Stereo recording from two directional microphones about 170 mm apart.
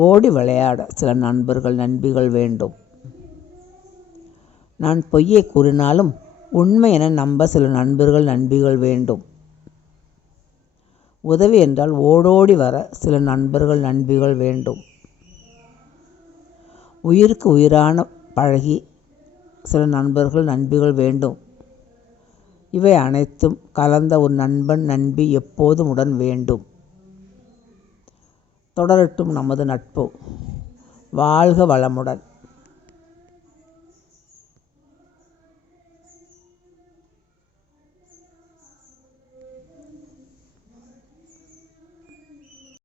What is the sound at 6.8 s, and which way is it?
Speech, 40° left (ahead or behind).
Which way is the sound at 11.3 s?
40° left (ahead or behind).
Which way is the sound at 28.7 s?
35° left (ahead or behind).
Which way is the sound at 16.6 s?
35° left (ahead or behind).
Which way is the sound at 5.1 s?
40° left (ahead or behind).